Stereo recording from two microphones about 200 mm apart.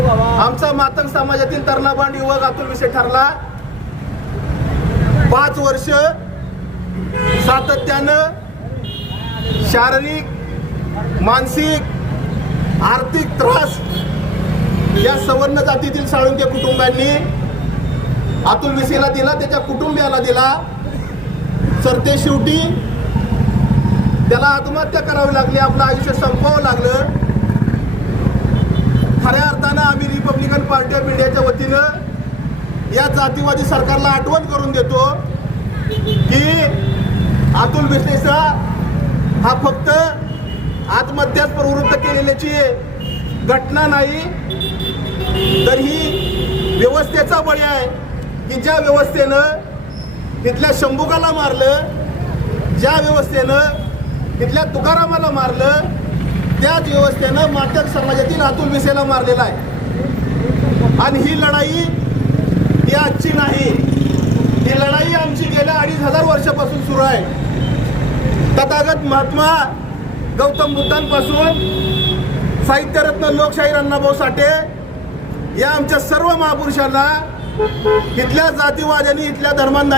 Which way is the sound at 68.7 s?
20° right (ahead or behind).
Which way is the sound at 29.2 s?
15° right (ahead or behind).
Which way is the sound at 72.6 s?
10° right (ahead or behind).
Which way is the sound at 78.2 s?
15° right (ahead or behind).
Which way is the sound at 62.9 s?
15° right (ahead or behind).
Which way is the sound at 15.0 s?
15° right (ahead or behind).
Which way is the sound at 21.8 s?
20° right (ahead or behind).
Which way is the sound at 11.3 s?
15° right (ahead or behind).